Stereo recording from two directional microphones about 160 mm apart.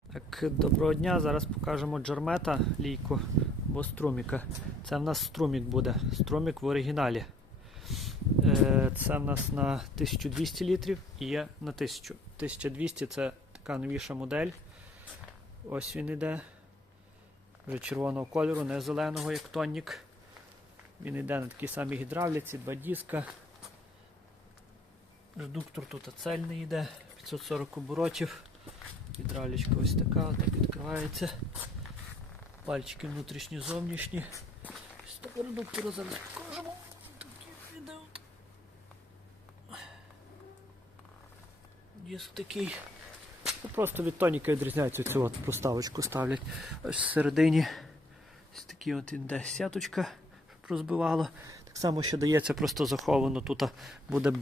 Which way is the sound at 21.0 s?
10° right (ahead or behind).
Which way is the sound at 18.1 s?
5° right (ahead or behind).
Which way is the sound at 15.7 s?
5° right (ahead or behind).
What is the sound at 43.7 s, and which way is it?
Speech, 15° right (ahead or behind).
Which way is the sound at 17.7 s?
5° right (ahead or behind).